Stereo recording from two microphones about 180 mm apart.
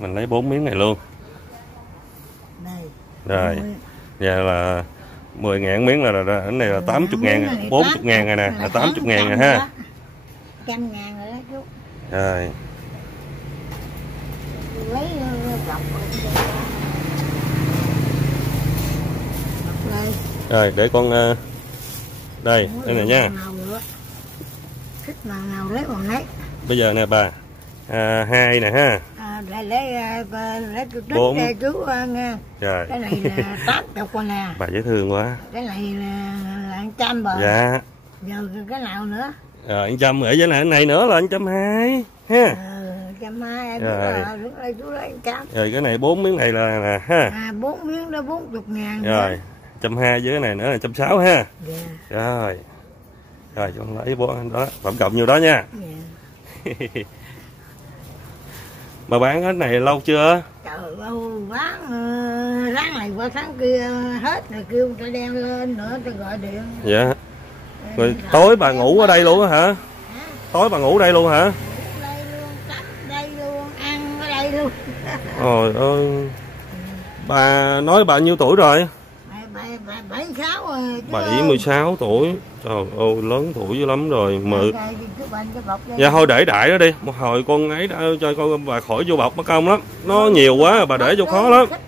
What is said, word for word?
Mình lấy bốn miếng này luôn. Đây. Rồi. Giờ là mười ngàn miếng là cái này là tám mươi ngàn, bốn mươi ngàn này nè, là tám mươi ngàn rồi ha. Trăm ngàn rồi đó chú. Rồi. Lấy cọc rồi để con đây đây này nha. Thích màu nào lấy còn lấy. Bây giờ nè bà à, hai nè ha. À, lấy lấy lấy bốn chú nha. Rồi. Cái này là tám chục con nè. Bà dễ thương quá. Cái này là là trăm bà. Dạ. Giờ cái nào nữa? Rồi anh trăm ở dưới này này nữa là anh trăm hai ha. Trăm hai rồi. Chú lấy trăm. Rồi cái này bốn miếng này là nè ha. À bốn miếng đó bốn chục ngàn. Rồi. Trăm hai với cái này nữa là trăm sáu ha. Yeah. Rồi. Rồi con lấy bốn đó, tổng cộng nhiêu đó nha. Yeah. Mà bán cái này lâu chưa? Trời ơi, bán uh, tháng này qua tháng kia hết rồi kêu người ta đem lên nữa ta gọi điện. Dạ. Rồi tối bà ngủ ở đây luôn hả? Hả? Tối bà ngủ đây luôn hả? Ngủ đây luôn, tắm đây luôn, ăn ở đây luôn. Trời ơi. Bà nói bao nhiêu tuổi rồi? bảy mươi sáu tuổi. Trời ơi lớn tuổi dữ lắm rồi mà. Dạ thôi để đại đó đi, một hồi con ấy đã cho con bà khỏi vô bọc mất công lắm, nó nhiều quá bà để vô khó lắm.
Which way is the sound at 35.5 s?
Centre (ahead or behind).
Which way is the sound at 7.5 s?
20° right (ahead or behind).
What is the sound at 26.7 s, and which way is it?
Speech, 30° left (ahead or behind).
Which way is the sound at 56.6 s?
Centre (ahead or behind).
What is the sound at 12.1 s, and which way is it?
Speech, 20° right (ahead or behind).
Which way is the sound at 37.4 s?
20° left (ahead or behind).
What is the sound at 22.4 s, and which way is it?
Speech, 25° left (ahead or behind).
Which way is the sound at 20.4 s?
25° left (ahead or behind).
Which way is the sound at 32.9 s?
10° right (ahead or behind).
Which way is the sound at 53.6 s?
15° left (ahead or behind).